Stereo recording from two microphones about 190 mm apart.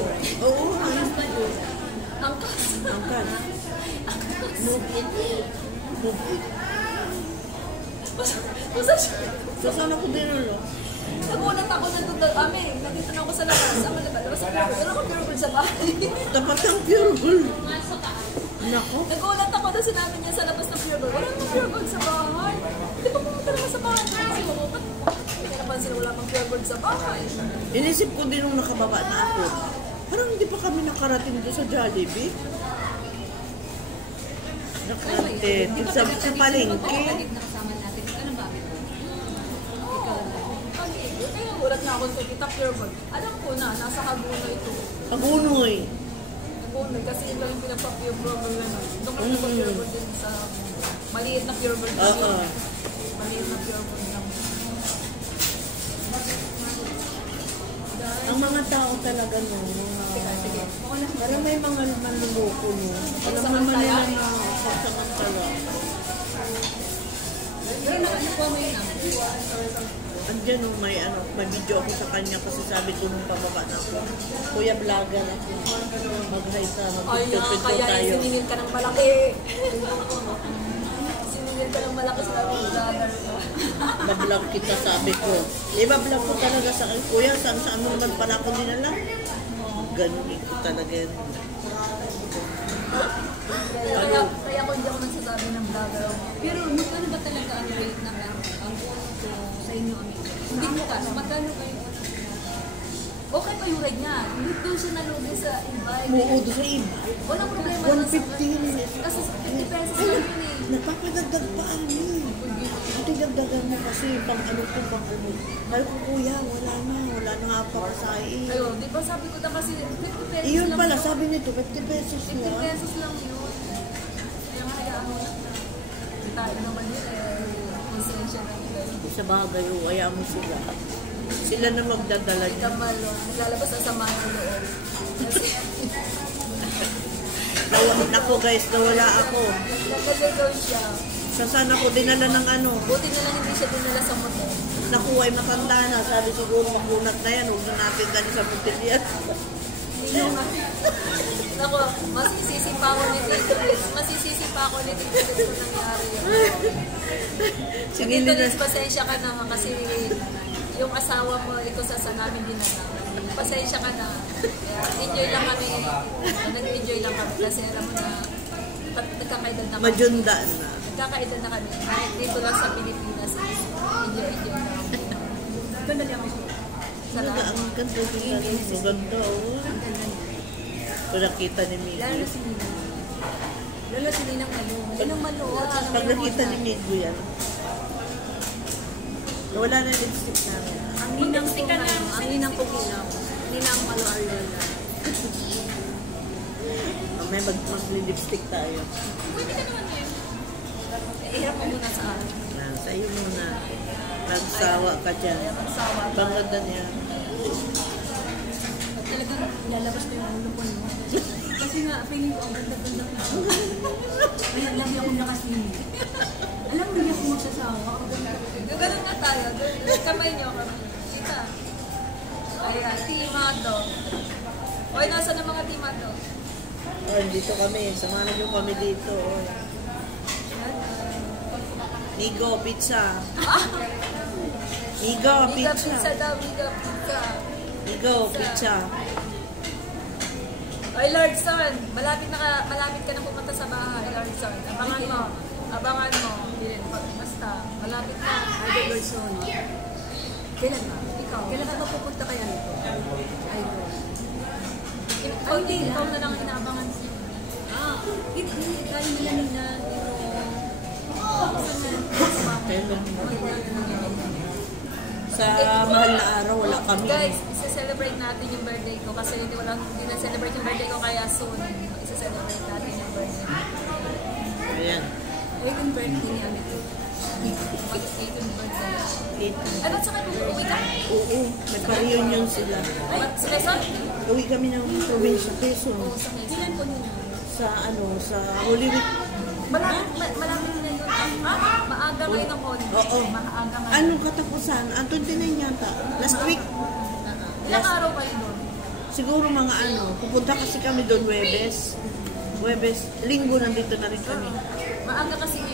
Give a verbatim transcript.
Oo, angkas ba yun? Angkas. Angkas. Angkas. Mubit. Mubit. Masa siya? Saan ako binulo? Nagulat ako na doon. Ame, nandito na ako sa labas. Ang malabas sa pure. Pero ako pure gold sa bahay. Dapat ang pure gold. Nako. Nagulat ako na sinabi niya sa labas ng pure gold. Wala nang pure gold sa bahay. Hindi ba pumunta naman sa bahay? Kasi mamupat. Hindi napansin wala pang pure gold sa bahay. Inisip ko din nung nakababa na ako. Parang hindi pa kami nakarating doon sa Jollibee. Nakarating. Sa, sa palengke. Ulat na ako sa kita pure gold. Alam ko na, nasa Hagunoy ito. Hagunoy? Hagunoy, kasi yun lang yung pinagpa-pure gold na yun. Doon ko nagpa-pure gold din sa maliit na pure gold na yun. Maliit na pure gold lang. Ang mga tao talaga no, mga... Parang may mga manluloko no. Alam naman nila na pagsamantala. Pero ano po may naman? Andiyan nung may ano, may video ako sa kanya kasi sabi ko nung pababa na ako, Kuya vlogger ako, mag-hi sa mag-video tayo. Kaya siningil ka ng malaki. Siningil ka ng malaki sa vlogger ko. Bablog kita sabi ko. Iba-vlog ko talaga sa Kuya, saan saan mo naman pala ako dinala? Ganun ko talaga yun. Kaya, kaya ko hindi ako nagsasabi ng vlogger ako. Pero ano ba talaga ang rate na ang sa inyo kami? Hindi mo ka, magkano kayo? Okay pa yung ride niya. Hindi doon siya nalugi sa e-bike. Oo, doon sa e-bike. Walang problema. one fifty. Kasi fifty pesos lang yun eh. Napapagagdag pa kami. Hindi dagdagan mo kasi pang ano po, pang ano. Ay ko kuya, wala na. Wala na nga papasahin. Ayun, di ba sabi ko na kasi fifty pesos lang. Iyon pala, sabi nito, fifty pesos lang. fifty pesos lang yun. Kaya kaya ako na. Hindi tayo naman yun eh. Konsensya na yun. Sa bagay, kaya mo sila. Sila na magdadala niya. Kamalo, maglalabas na sa mga loob. Nawala ako guys, nawala ako. Nagkagagaw siya. Sa sana ko dinala ng ano. Buti na lang hindi siya dinala sa motor. Nakuha ay matanda na. Sabi siguro makunat na yan. Huwag na natin dali sa motor yan. Naku, masisisi pa ako ni Tito Liz. Masisisi pa ako ni Tito Liz kung nangyari yun. Sige, Tito Liz, pasensya ka na kasi yung asawa mo, ito sa sa namin din na. Pasensya ka na. Enjoy lang kami. Nag-enjoy lang kami kasi alam mo na At nagkakaedad na kami. Majunda na. Nagkakaedad na kami. Kahit dito lang sa Pilipinas, enjoy-enjoy na. Ganda niya ako. Sarap. Ang ganda niya. Ang ganda, oh. Ang ganda niya. Kung nakita ni Migo. Lalo si Ninang. Lalo si Ninang Malo. Ninang Malo. Pag nakita ni Migo yan. Wala na lipstick namin. Ang Ninang ko na. Ang Ninang ko ginaw. Ninang Malo Arlola. May mag-lipstick tayo. Pwede ka naman eh. Ihirap mo muna sa akin. Sa'yo muna. Nagsawa ka dyan. Panganda niya. At talagang lalabas ko yung ulo ko, no? Kasi nga, feeling ko ang ganda-ganda ko. Kaya lagi akong nakasini. Alam mo, hindi ako magsasawa. Ganun nga tayo. Kamay niyo kami. Kita. Ayan, timado. Oy, nasa na mga timado? Oh, dito kami. Samahan nyo kami dito. Oh. Migo, pizza. Migo, pizza. Migo, pizza daw. Migo, pizza. Migo, pizza. Oy, Lord Son. Malapit, na ka, malapit ka na pumunta sa bahay, Lord Son. Abangan mo. Abangan mo. Basta, malapit na. Ay, Lord Son. Kailan ba? Ikaw. Kailan ka ba pupunta kaya nito? Ay, Lord. Ikaw din, ikaw na lang inaabangan siya. Ah, hindi, kaya nila nila dito. Sa mahal na araw, wala kami. Guys, isa-celebrate natin yung birthday ko kasi hindi walang hindi na-celebrate yung birthday ko kaya soon. Isa-celebrate natin yung birthday ko. Ayan. eighteen birthday niya nito. eighteen birthday. Ano sa kanya? Uwi ka? Oo, may pa-reunion sila. Ay, sa Quezon? Uwi kami ng probinsya Quezon. Oo, sa Quezon po nila. Sa ano, sa Holy Week. Malapit na yun. Ah, maaga ngayon ang Holy Week. Oo. Maaga ngayon. Anong katapusan? Ang twenty-nine yata. Last week. Ilang araw kayo doon? Siguro mga ano. Pupunta kasi kami doon Huwebes. Huwebes. Linggo nandito na rin kami. Maaga kasi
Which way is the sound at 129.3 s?
50° right (ahead or behind).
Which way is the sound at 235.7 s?
20° left (ahead or behind).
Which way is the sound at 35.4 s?
50° right (ahead or behind).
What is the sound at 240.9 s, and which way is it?
A woman's voice, 20° left (ahead or behind).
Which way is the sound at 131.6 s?
50° right (ahead or behind).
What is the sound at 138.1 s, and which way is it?
Speech, 45° right (ahead or behind).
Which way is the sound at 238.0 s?
50° right (ahead or behind).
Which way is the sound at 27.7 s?
50° right (ahead or behind).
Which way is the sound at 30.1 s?
45° right (ahead or behind).